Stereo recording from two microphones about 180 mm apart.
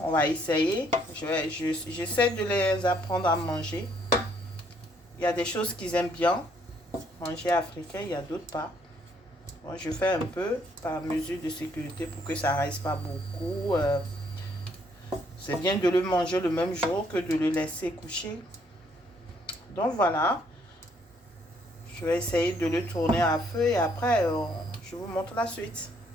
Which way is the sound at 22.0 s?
5° left (ahead or behind).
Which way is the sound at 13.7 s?
25° left (ahead or behind).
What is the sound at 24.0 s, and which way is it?
Speech, 5° left (ahead or behind).